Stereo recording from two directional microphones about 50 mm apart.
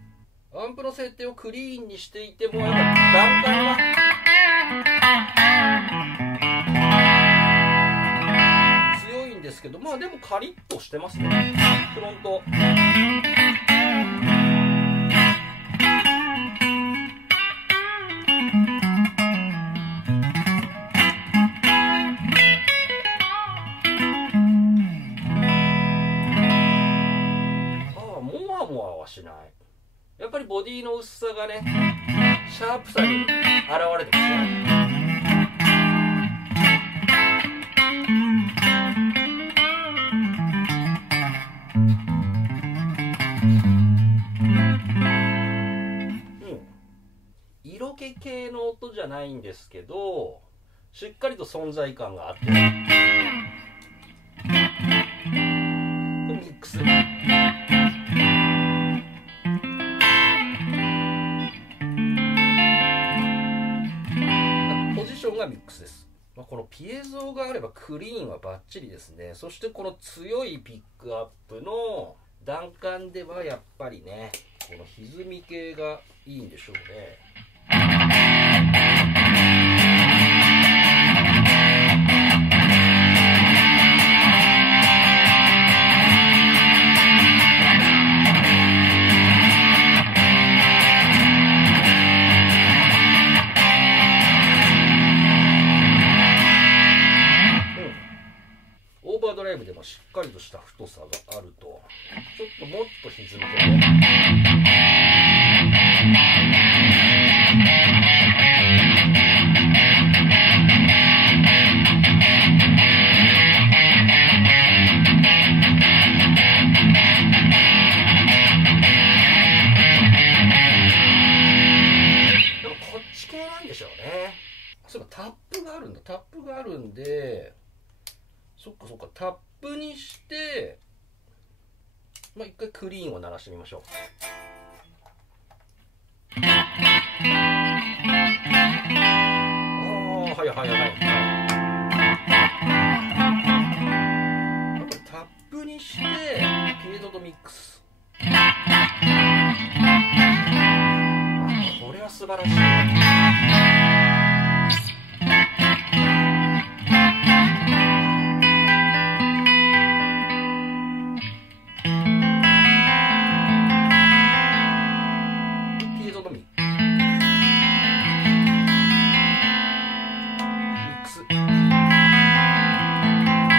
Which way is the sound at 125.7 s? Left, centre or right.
Centre.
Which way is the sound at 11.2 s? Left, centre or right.
Right.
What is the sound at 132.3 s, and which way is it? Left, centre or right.
Speech, centre.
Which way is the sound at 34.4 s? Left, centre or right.
Right.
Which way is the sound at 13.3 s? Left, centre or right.
Right.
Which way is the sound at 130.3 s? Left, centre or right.
Centre.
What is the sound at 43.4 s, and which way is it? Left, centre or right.
Music, right.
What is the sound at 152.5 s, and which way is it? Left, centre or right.
Music, right.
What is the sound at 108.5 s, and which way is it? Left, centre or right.
Music, right.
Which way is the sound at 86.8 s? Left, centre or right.
Right.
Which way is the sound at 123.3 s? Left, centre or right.
Right.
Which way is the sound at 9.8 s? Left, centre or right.
Centre.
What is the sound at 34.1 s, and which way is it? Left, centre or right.
Speech, right.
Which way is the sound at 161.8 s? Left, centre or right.
Right.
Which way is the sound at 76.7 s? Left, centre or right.
Right.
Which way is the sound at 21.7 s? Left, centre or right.
Right.